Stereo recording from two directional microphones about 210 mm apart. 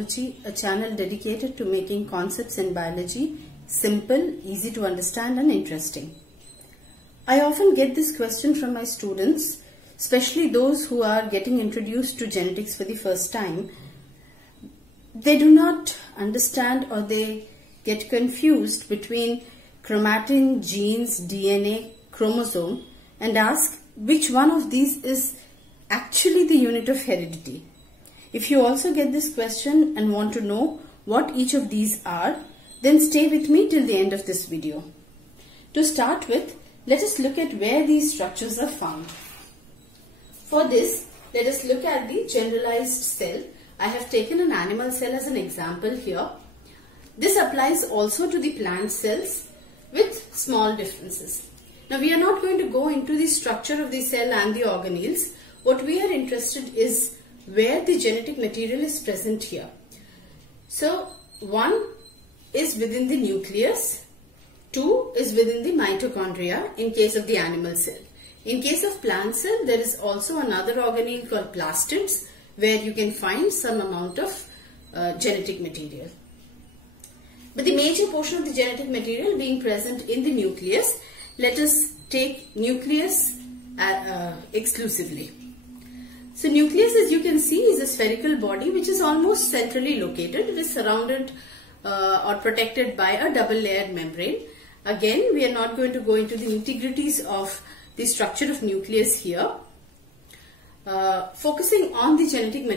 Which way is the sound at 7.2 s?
15° left (ahead or behind).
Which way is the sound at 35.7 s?
30° left (ahead or behind).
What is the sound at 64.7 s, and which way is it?
A woman's voice, 50° left (ahead or behind).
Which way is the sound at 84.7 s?
50° left (ahead or behind).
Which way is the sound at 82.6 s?
50° left (ahead or behind).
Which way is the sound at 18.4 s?
15° left (ahead or behind).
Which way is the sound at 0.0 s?
15° left (ahead or behind).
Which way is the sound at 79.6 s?
50° left (ahead or behind).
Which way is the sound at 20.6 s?
15° left (ahead or behind).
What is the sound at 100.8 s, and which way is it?
A woman's voice, 50° left (ahead or behind).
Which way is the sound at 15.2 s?
15° left (ahead or behind).